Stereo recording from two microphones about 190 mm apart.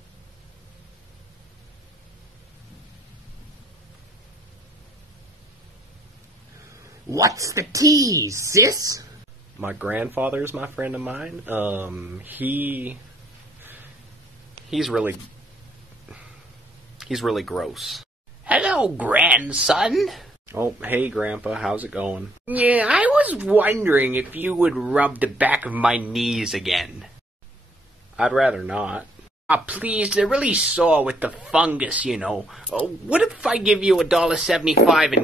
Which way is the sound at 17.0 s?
Centre (ahead or behind).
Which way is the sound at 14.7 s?
Centre (ahead or behind).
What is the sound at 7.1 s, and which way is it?
Speech, 15° right (ahead or behind).